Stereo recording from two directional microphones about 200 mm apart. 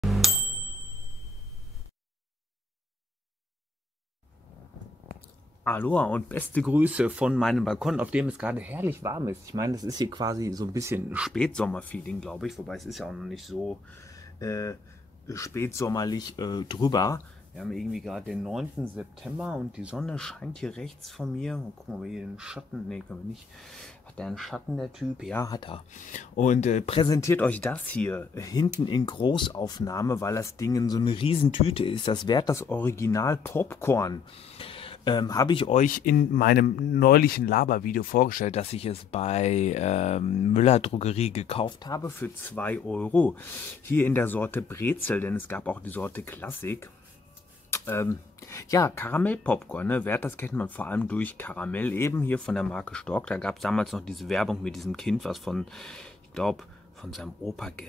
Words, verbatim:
Aloha und beste Grüße von meinem Balkon, auf dem es gerade herrlich warm ist. Ich meine, das ist hier quasi so ein bisschen Spätsommer-Feeling, glaube ich. Wobei es ist ja auch noch nicht so äh, spätsommerlich äh, drüber. Wir haben irgendwie gerade den neunten September und die Sonne scheint hier rechts von mir. Mal gucken, ob wir hier den Schatten... Ne, können wir nicht. Hat der einen Schatten, der Typ? Ja, hat er. Und äh, präsentiert euch das hier hinten in Großaufnahme, weil das Ding so eine Riesentüte ist. Das wäre das Original Popcorn. Ähm, habe ich euch in meinem neulichen Labervideo vorgestellt, dass ich es bei ähm, Müller Drogerie gekauft habe für zwei Euro. Hier in der Sorte Brezel, denn es gab auch die Sorte Klassik. Ähm, ja, Karamell-Popcorn, ne? Das kennt man vor allem durch Karamell eben, hier von der Marke Stork. Da gab es damals noch diese Werbung mit diesem Kind, was von, ich glaube, von seinem Opa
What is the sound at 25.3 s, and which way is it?
Speech, 15° left (ahead or behind).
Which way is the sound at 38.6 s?
30° left (ahead or behind).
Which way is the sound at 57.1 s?
Centre (ahead or behind).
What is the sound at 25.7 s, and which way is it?
Speech, 40° left (ahead or behind).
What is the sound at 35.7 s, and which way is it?
Speech, 45° left (ahead or behind).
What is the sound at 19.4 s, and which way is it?
Speech, 5° right (ahead or behind).